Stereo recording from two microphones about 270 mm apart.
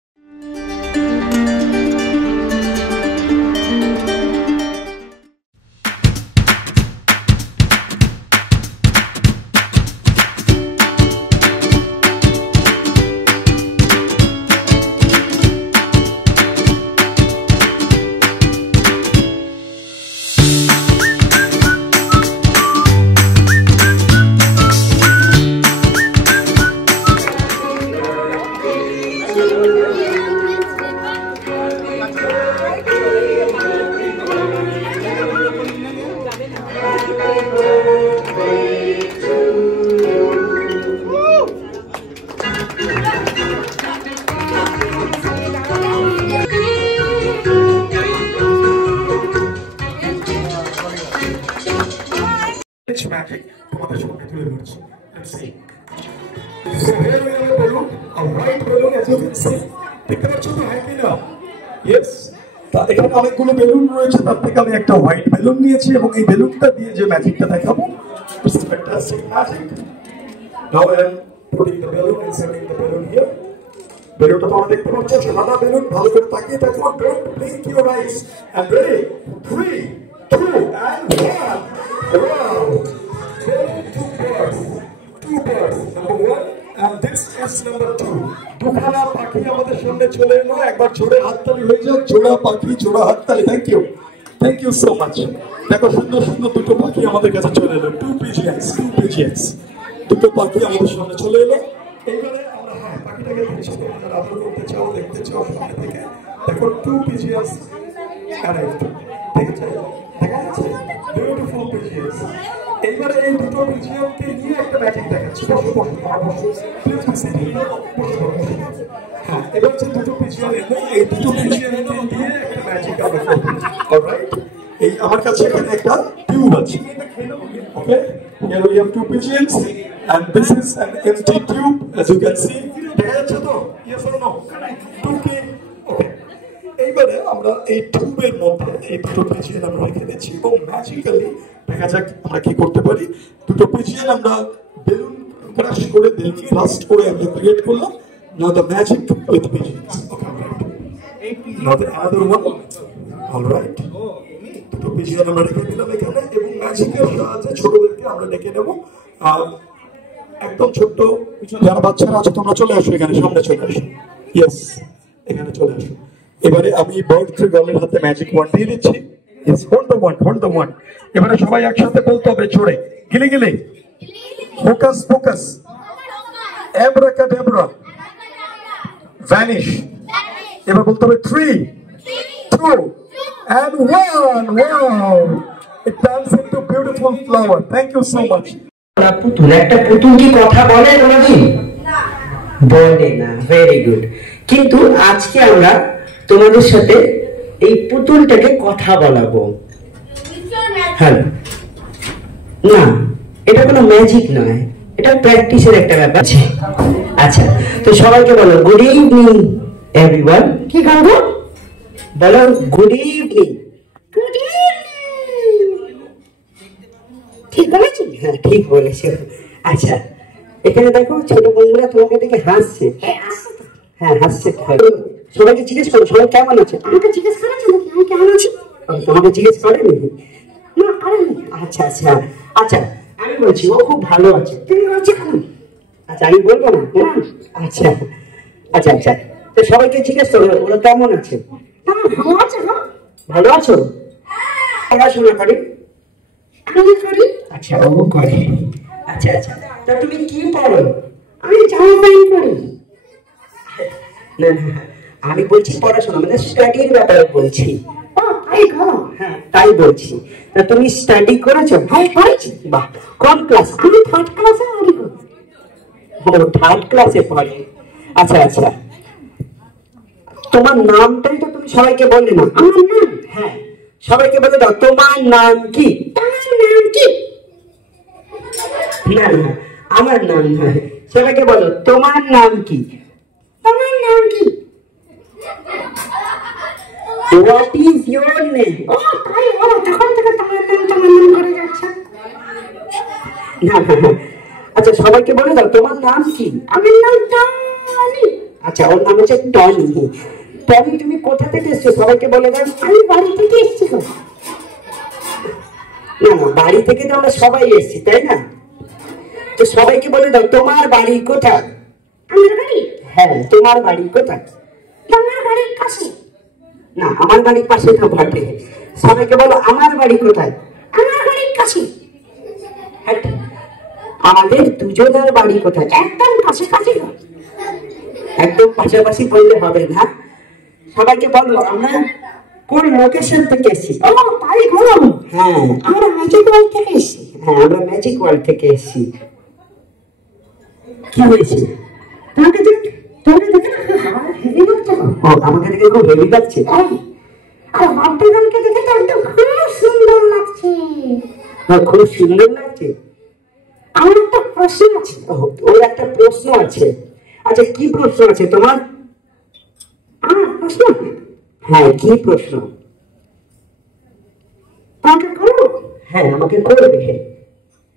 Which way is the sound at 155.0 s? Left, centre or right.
Right.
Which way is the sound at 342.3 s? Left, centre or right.
Right.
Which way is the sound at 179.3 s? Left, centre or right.
Centre.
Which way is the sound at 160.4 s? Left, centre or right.
Right.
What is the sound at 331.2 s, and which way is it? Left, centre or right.
A woman's voice, right.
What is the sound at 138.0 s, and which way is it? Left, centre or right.
A man's voice, right.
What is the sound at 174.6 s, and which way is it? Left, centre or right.
A man's voice, centre.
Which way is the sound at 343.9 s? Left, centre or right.
Right.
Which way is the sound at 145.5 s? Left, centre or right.
Right.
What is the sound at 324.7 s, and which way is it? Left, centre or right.
A woman's voice, right.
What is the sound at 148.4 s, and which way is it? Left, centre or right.
A man's voice, right.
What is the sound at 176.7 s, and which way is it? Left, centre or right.
A man's voice, centre.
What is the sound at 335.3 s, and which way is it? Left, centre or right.
A woman's voice, right.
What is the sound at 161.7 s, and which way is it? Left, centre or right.
A man's voice, centre.